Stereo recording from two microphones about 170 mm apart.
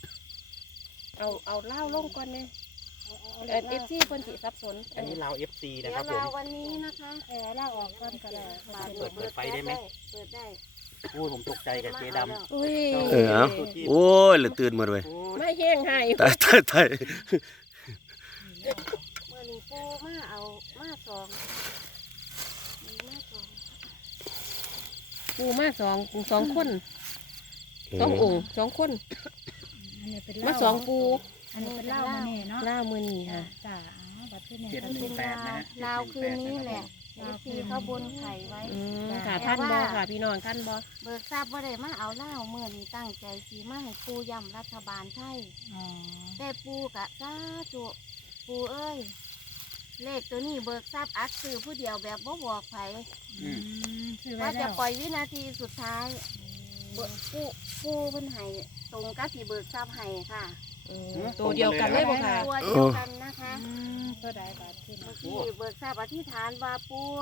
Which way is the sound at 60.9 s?
65° left (ahead or behind).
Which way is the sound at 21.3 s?
10° right (ahead or behind).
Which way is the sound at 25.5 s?
90° left.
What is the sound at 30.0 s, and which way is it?
Speech, 70° left (ahead or behind).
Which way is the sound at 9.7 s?
Centre (ahead or behind).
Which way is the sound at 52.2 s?
20° left (ahead or behind).